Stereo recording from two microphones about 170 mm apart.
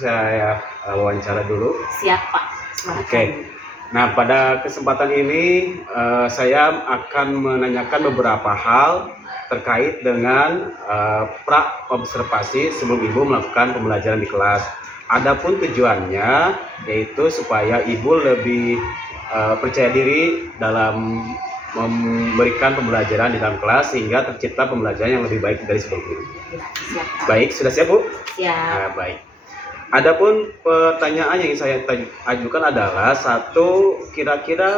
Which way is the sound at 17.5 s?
Centre (ahead or behind).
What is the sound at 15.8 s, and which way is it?
A man's voice, 5° left (ahead or behind).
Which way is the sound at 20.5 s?
Centre (ahead or behind).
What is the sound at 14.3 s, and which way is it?
A man's voice, 5° left (ahead or behind).